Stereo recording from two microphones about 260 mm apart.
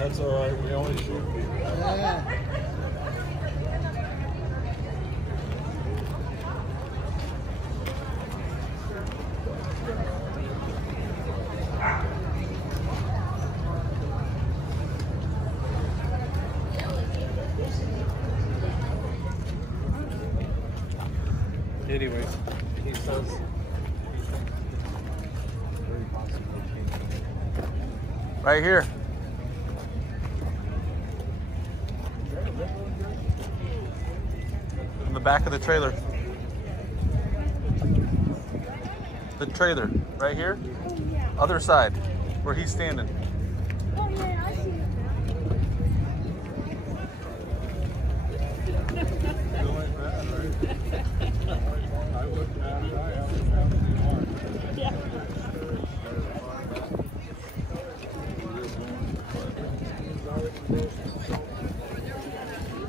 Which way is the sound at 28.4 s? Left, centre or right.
Centre.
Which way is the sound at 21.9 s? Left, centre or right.
Left.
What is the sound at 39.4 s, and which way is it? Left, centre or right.
Speech, centre.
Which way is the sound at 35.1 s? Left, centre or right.
Centre.